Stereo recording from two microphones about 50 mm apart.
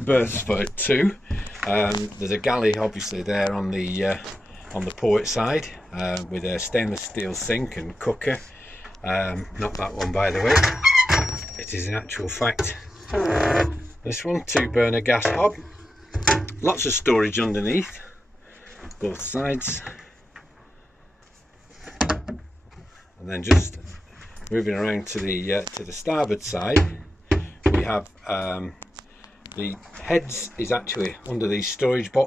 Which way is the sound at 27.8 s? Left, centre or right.
Left.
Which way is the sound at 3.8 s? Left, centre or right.
Right.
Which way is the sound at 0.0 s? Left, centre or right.
Left.